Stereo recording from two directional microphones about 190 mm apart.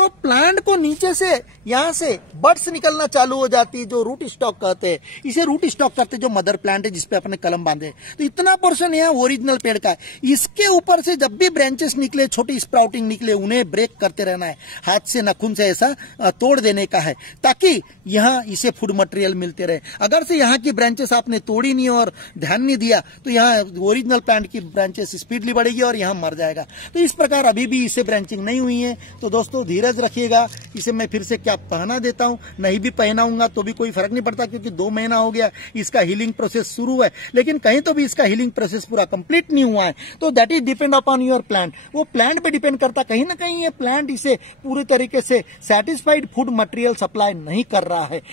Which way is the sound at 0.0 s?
55° left (ahead or behind).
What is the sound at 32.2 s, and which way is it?
Speech, 50° left (ahead or behind).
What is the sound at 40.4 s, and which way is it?
Speech, 30° left (ahead or behind).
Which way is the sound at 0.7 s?
25° left (ahead or behind).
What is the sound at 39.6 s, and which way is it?
Speech, 65° left (ahead or behind).